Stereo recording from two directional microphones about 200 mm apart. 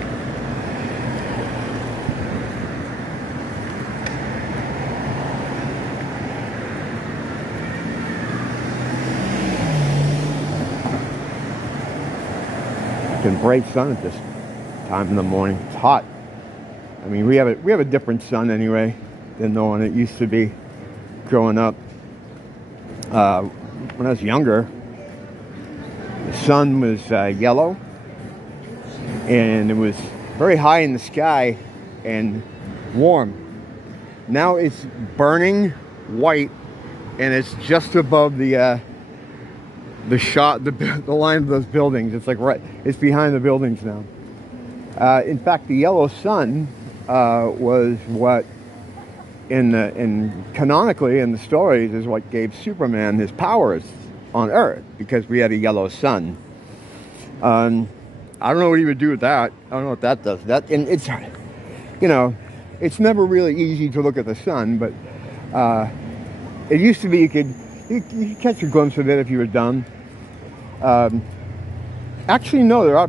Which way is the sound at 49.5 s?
5° right (ahead or behind).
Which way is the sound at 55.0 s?
5° right (ahead or behind).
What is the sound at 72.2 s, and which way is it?
A man's voice, centre (ahead or behind).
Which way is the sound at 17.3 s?
10° right (ahead or behind).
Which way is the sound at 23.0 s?
Centre (ahead or behind).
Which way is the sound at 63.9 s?
5° right (ahead or behind).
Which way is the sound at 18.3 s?
5° right (ahead or behind).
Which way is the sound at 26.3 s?
Centre (ahead or behind).